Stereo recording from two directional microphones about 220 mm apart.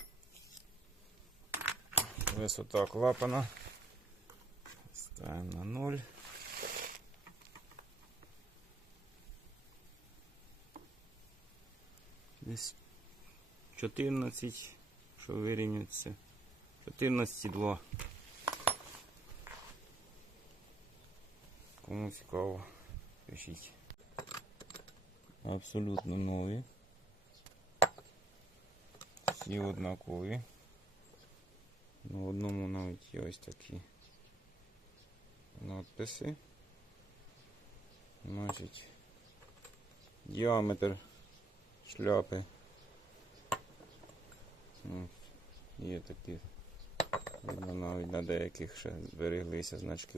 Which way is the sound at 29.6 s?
Centre (ahead or behind).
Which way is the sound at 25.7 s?
20° left (ahead or behind).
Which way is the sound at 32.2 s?
15° left (ahead or behind).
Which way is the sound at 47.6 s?
15° left (ahead or behind).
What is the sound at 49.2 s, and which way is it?
Speech, 15° left (ahead or behind).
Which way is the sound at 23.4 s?
40° right (ahead or behind).